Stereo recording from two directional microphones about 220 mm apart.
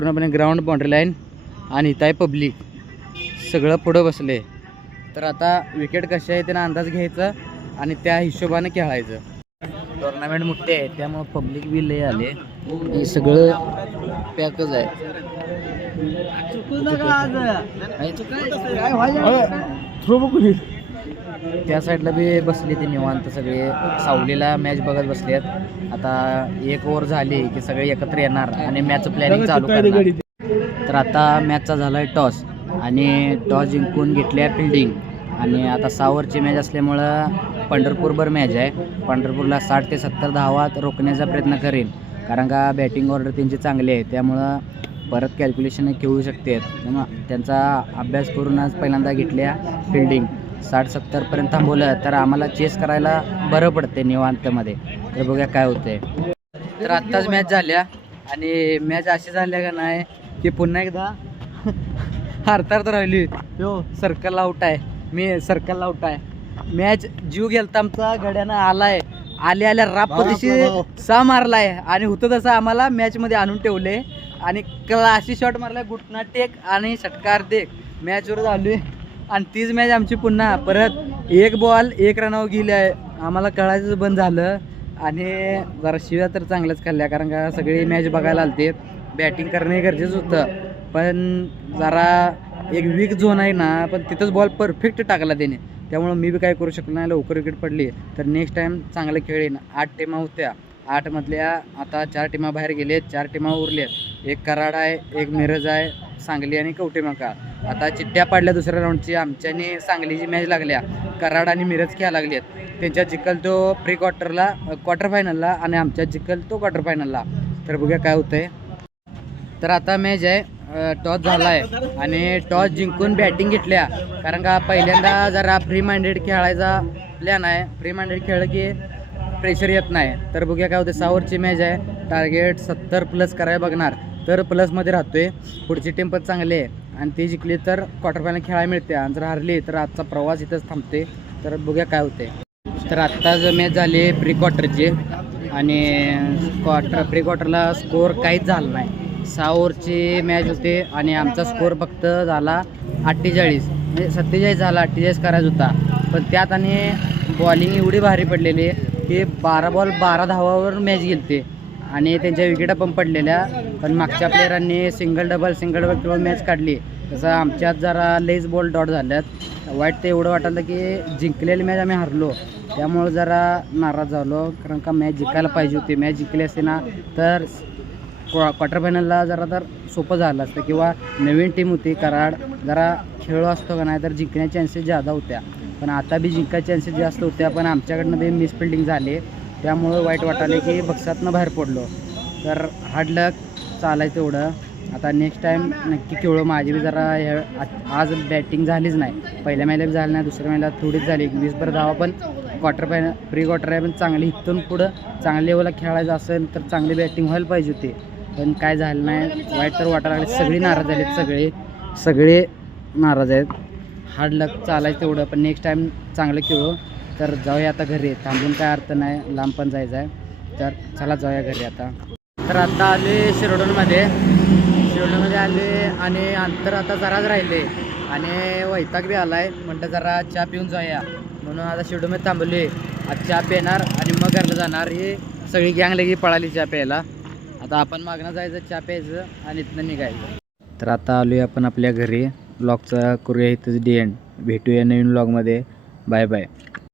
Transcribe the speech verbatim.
पूर्णपणे ground boundary line आणि इथं आहे पब्लिक, सगळं पुढं बसले. तर आता विकेट कशा आहे त्यांना अंदाज घ्यायचा आणि त्या हिशोबाने खेळायचं. टुर्नामेंट मोठे आहे त्यामुळं पब्लिक बी लय आले, हे सगळं पॅकच आहे. त्या साईडला बी बसले ते निवांत सगळे सावलीला मॅच बघत बसले आहेत. आता एक ओव्हर झाली की सगळे एकत्र येणार आणि मॅच प्लॅनिंग चालू करणार. तर आता मॅचचा झाला आहे टॉस आणि टॉस जिंकून घेतली आहे फिल्डिंग. आणि आता सहा ओव्हरची मॅच असल्यामुळं पंढरपूरभर मॅच आहे. पंढरपूरला साठ ते सत्तर धावात रोखण्याचा प्रयत्न करेन, कारण का बॅटिंग ऑर्डर त्यांची चांगली आहे त्यामुळं परत कॅल्क्युलेशन खेळू शकते. त्यांचा अभ्यास करूनच पहिल्यांदा घेतल्या फिल्डिंग. साठ सत्तरपर्यंत थांबवलं तर आम्हाला चेस करायला बरं पडते निवांतमध्ये. तर बघूया काय होतंय. तर आत्ताच मॅच झाल्या आणि मॅच अशी झाल्या का नाही की पुन्हा एकदा हरतार तर राहिली. हो सर्कलला आउट आहे, मी सर्कलला आउट आहे. मॅच जीव गेलता आमचा, गड्यानं आलाय, आल्या आल्या राप दिवशी सा मारलाय आणि होतं तसं आम्हाला मॅचमध्ये आणून ठेवले आणि क्लासी शॉट मारलाय, घुटना टेक आणि षटकार टेक मॅचवर झाली. आणि तीच मॅच आमची पुन्हा परत एक बॉल एक रनावर गेली आहे. आम्हाला कळायचं बंद झालं आणि जरा शिव्या तर चांगल्याच खाल्ल्या, कारण का सगळे मॅच बघायला आलते. बॅटिंग करणे गरजेचं होतं पण जरा एक वीक झोन आहे ना, पण तिथंच बॉल परफेक्ट टाकला त्याने, त्यामुळं मी बी काय करू शकलो नाही. लवकर विकेट पडली. तर नेक्स्ट टाईम चांगलं खेळेन. आठ टीमा होत्या, आठमधल्या आता चार टीमा बाहेर गेलेत, चार टीमा उरल्यात. एक कराड आहे, एक मिरज आहे, सांगली आणि कवटेमंका. आता चिठ्ठ्या पाडल्या दुसऱ्या राऊंडची. आमच्याने सांगलीची मॅच लागल्या, कराड आणि मिरज खेळा लागली आहेत. त्यांच्यात जिंकल तो प्री क्वार्टरला क्वार्टर फायनलला आणि आमच्यात जिंकल तो क्वार्टर फायनलला. तर बघूया काय होतंय. तर आता मॅच आहे, टॉस झाला आहे आणि टॉस जिंकून बॅटिंग घेतल्या, कारण का पहिल्यांदा जरा फ्री माइंडेड खेळायचा प्लॅन आहे. फ्री माइंडेड खेळलं की प्रेशर येत नाही. तर बघूया काय होते. सहा ओव्हरची मॅच आहे, टार्गेट सत्तर प्लस करायला बघणार, तर प्लसमध्ये राहतोय. पुढची टीम पण चांगली आहे आणि ती जिंकली तर क्वार्टर फायनल खेळायला मिळते आणि जर हरली तर आजचा प्रवास इथंच थांबते. तर बघूया काय होते. तर आत्ताच मॅच झाली प्री क्वार्टरची आणि क्वार्टर प्री क्वार्टरला स्कोअर काहीच झाला नाही. सहा ओव्हरची मॅच होते आणि आमचा स्कोअर फक्त झाला अठ्ठेचाळीस, म्हणजे सत्तेचाळीस झाला, अठ्ठेचाळीस करायचा होता. पण त्यात आणि बॉलिंग एवढी भारी पडलेली की बारा बॉल बारा धावावर मॅच गेलते आणि त्यांच्या विकेटा पण पडलेल्या. पण मागच्या प्लेयरांनी सिंगल डबल सिंगल डबल खेळून मॅच काढली. तसं आमच्यात जरा लेस बॉल डॉट झाल्यात. वाईट ते एवढं वाटलं की जिंकलेली मॅच आम्ही हरलो, त्यामुळं जरा नाराज झालो, कारण का मॅच जिंकायला पाहिजे होती. मॅच जिंकली असते ना तर क्वार्टर फायनलला जरा तर सोपं झालं असतं किंवा नवीन टीम होती कराड, जरा खेळलो असतो का नाही तर जिंकण्याचे चान्सेस जादा होत्या. पण आता बी जिंकायचे चान्सेस जास्त होत्या, पण आमच्याकडनं बी मिस फिल्डिंग झाले त्यामुळं वाईट वाटाले की बक्षातनं बाहेर पडलो. तर हार्ड लक चालायचं एवढं. आता नेक्स्ट टाईम नक्की खेळलो. माझी बी जरा आज बॅटिंग झालीच नाही, पहिल्या महिन्यात बी झाली नाही, दुसऱ्या महिन्यात थोडीच झाली वीसभर धावा. पण क्वार्टर फायनल प्री क्वार्टर आहे पण चांगली इथून पुढं चांगल्या लेवलला खेळायचं असेल तर चांगली बॅटिंग व्हायला पाहिजे होती, पण काय झालं नाही. वाईट तर वाटायला लागले, सगळी नाराज झालेत, सगळे सगळे नाराज आहेत. हार्ड लक चालायचं तेवढं, पण नेक्स्ट टाईम चांगलं खेळू. तर जाऊया आता घरी, थांबून काय अर्थ नाही, लांब पण जायचं आहे. तर चला जाऊया घरी आता. तर आता आले शिरोडोनमध्ये शिरोडोनमध्ये आले आणि अंतर आता जराच राहिले आणि वैताग बी आला आहे. म्हटलं जरा चहा पिऊन जाऊया म्हणून आता शिरोडोनमध्ये थांबले. आता चहा पिणार आणि मग घरला जाणार. ही सगळी गँग लगी पळाली चहा प्यायला. आता आपण मागणं जायचं, चहा प्यायचं आणि इथनं निघायचं. तर आता आलो आहे आपण आपल्या घरी. ब्लॉगचा करूया इथंच डी एंड. भेटूया नवीन ब्लॉगमध्ये. Bye bye.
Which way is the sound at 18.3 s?
40° right (ahead or behind).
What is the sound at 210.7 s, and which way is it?
A man's voice, 5° right (ahead or behind).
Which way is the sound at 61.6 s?
Centre (ahead or behind).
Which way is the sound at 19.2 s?
20° left (ahead or behind).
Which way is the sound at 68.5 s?
10° left (ahead or behind).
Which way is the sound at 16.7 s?
20° left (ahead or behind).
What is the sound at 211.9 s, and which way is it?
Speech, 10° left (ahead or behind).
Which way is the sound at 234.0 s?
40° left (ahead or behind).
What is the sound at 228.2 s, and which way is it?
Speech, 10° right (ahead or behind).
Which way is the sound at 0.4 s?
Centre (ahead or behind).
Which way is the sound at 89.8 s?
5° right (ahead or behind).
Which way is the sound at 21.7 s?
10° right (ahead or behind).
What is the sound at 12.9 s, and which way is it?
Speech, 20° right (ahead or behind).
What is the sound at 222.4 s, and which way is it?
A man's voice, 10° right (ahead or behind).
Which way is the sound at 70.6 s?
15° right (ahead or behind).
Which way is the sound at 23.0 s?
10° right (ahead or behind).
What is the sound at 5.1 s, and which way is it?
Speech, 20° right (ahead or behind).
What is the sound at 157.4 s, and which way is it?
Speech, 10° right (ahead or behind).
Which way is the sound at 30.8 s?
5° right (ahead or behind).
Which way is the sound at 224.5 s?
35° left (ahead or behind).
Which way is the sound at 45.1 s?
10° right (ahead or behind).